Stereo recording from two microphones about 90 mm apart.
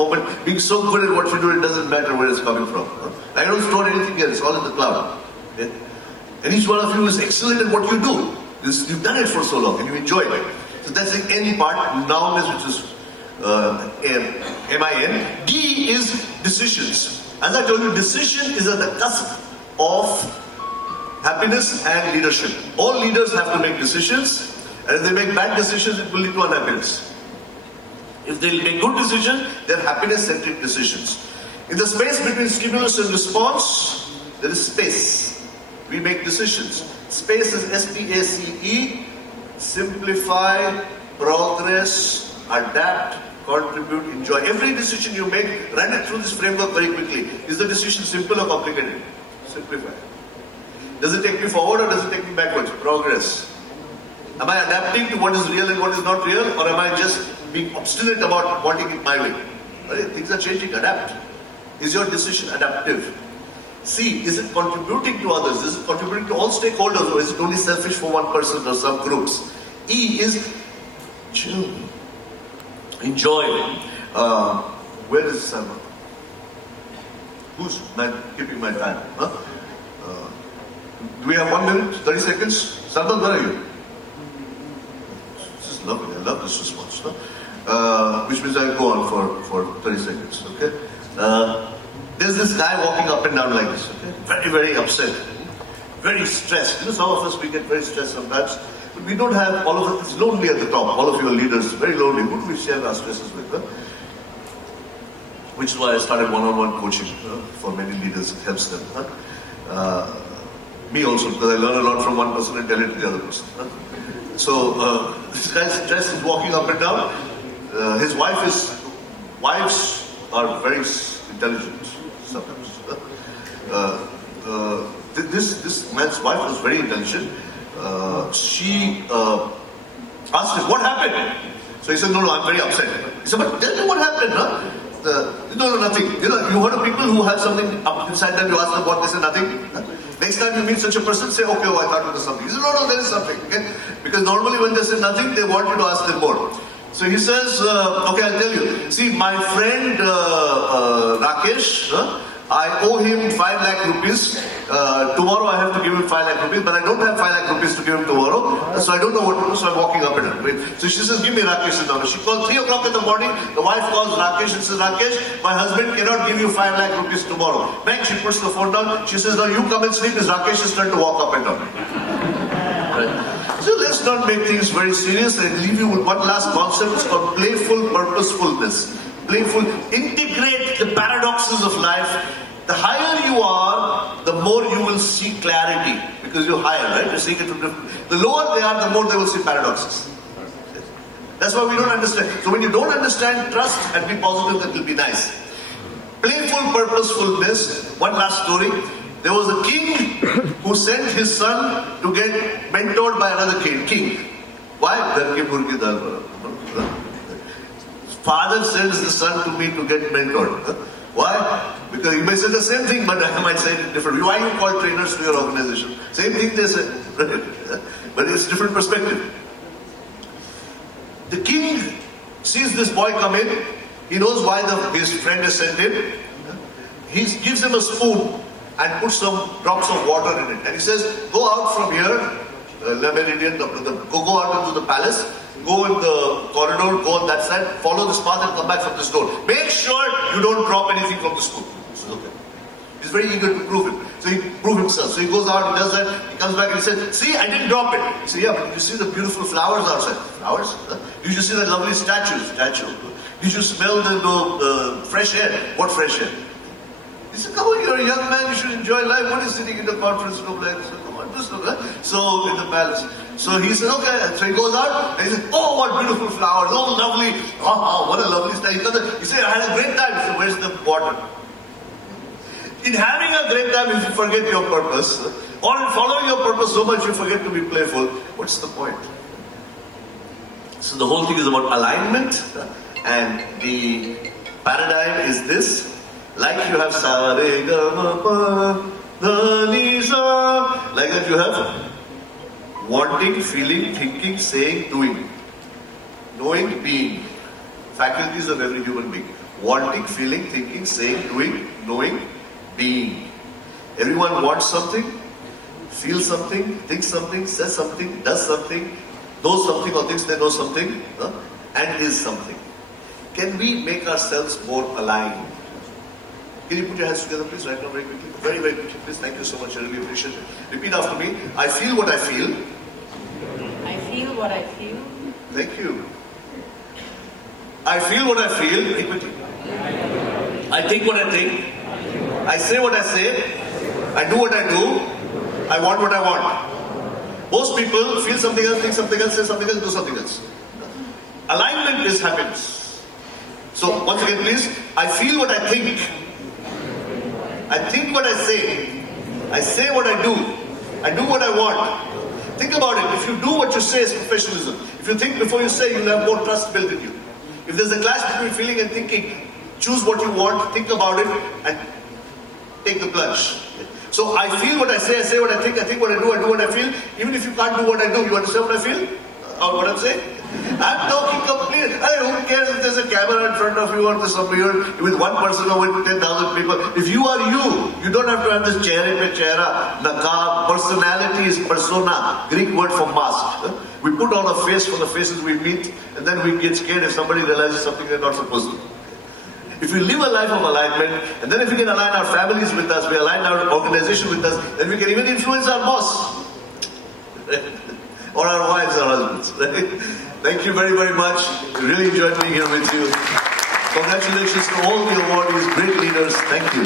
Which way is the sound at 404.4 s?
20° right (ahead or behind).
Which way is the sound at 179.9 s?
20° right (ahead or behind).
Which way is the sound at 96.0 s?
20° right (ahead or behind).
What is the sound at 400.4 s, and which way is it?
A man's voice, 20° right (ahead or behind).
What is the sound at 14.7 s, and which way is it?
A man's voice, 20° right (ahead or behind).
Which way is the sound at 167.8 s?
20° right (ahead or behind).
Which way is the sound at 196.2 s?
20° right (ahead or behind).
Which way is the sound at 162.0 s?
20° right (ahead or behind).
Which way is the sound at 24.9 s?
20° right (ahead or behind).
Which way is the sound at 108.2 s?
20° right (ahead or behind).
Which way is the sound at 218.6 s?
20° right (ahead or behind).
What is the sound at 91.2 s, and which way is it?
A man's voice, 20° right (ahead or behind).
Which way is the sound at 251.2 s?
20° right (ahead or behind).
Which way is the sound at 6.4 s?
20° right (ahead or behind).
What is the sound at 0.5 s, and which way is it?
A man's voice, 20° right (ahead or behind).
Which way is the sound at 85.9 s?
20° right (ahead or behind).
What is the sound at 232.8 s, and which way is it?
A man's voice, 20° right (ahead or behind).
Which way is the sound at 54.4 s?
20° right (ahead or behind).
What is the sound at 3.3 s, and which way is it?
A man's voice, 20° right (ahead or behind).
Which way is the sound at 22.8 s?
20° right (ahead or behind).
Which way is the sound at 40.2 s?
20° right (ahead or behind).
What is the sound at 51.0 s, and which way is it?
A man's voice, 20° right (ahead or behind).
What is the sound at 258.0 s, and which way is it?
A man's voice, 20° right (ahead or behind).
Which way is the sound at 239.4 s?
20° right (ahead or behind).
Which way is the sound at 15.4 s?
20° right (ahead or behind).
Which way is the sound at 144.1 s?
20° right (ahead or behind).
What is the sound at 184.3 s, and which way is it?
A man's voice, 20° right (ahead or behind).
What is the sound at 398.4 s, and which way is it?
A man's voice, 20° right (ahead or behind).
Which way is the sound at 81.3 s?
20° right (ahead or behind).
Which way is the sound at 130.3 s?
20° right (ahead or behind).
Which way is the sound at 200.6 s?
20° right (ahead or behind).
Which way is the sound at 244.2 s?
20° right (ahead or behind).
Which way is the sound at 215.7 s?
20° right (ahead or behind).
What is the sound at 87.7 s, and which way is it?
A man's voice, 20° right (ahead or behind).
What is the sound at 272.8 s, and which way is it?
A man's voice, 20° right (ahead or behind).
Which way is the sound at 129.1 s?
20° right (ahead or behind).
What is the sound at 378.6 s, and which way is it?
A man's voice, 20° right (ahead or behind).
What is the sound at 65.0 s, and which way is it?
A man's voice, 20° right (ahead or behind).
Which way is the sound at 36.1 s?
20° right (ahead or behind).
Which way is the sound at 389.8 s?
20° right (ahead or behind).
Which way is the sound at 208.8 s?
20° right (ahead or behind).